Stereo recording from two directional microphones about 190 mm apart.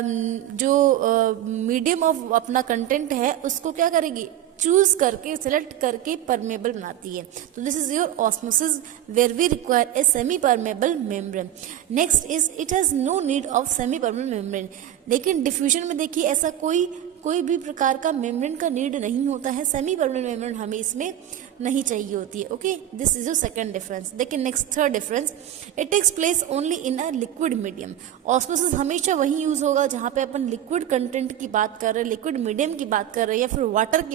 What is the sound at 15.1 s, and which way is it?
Mantra, 45° right (ahead or behind).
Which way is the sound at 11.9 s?
40° right (ahead or behind).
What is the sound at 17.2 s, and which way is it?
A woman's voice, 40° right (ahead or behind).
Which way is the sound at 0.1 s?
40° right (ahead or behind).